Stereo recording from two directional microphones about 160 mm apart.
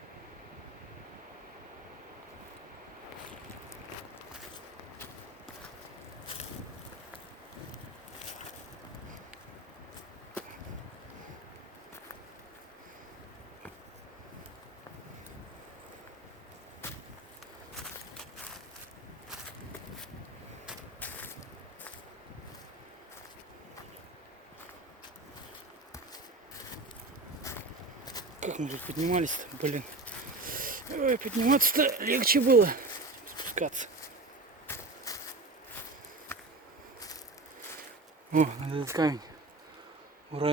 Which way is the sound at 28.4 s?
50° right (ahead or behind).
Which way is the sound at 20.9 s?
10° left (ahead or behind).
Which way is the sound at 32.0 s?
65° right (ahead or behind).